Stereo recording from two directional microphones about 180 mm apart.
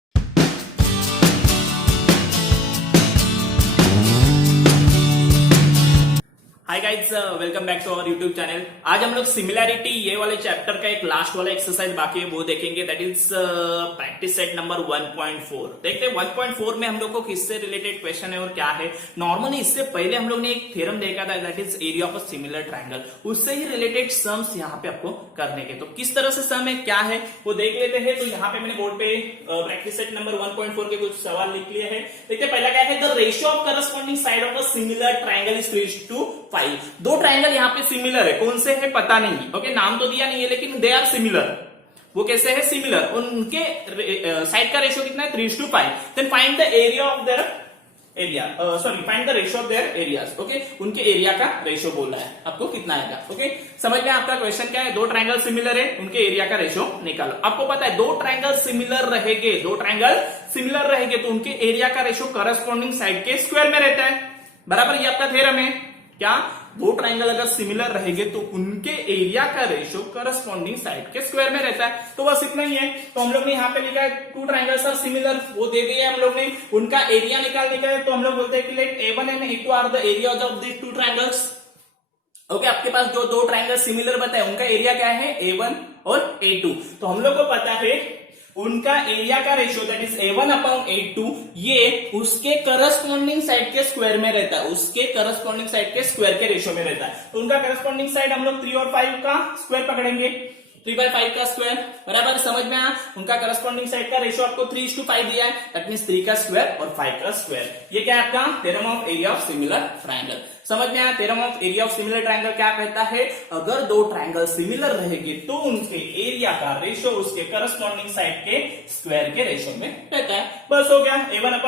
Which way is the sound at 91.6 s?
35° right (ahead or behind).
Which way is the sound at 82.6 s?
15° right (ahead or behind).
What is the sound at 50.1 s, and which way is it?
A man's voice, 20° right (ahead or behind).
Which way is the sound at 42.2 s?
5° right (ahead or behind).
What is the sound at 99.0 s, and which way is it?
Speech, 20° right (ahead or behind).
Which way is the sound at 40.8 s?
5° right (ahead or behind).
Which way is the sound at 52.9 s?
20° right (ahead or behind).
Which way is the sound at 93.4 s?
20° right (ahead or behind).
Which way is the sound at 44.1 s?
5° right (ahead or behind).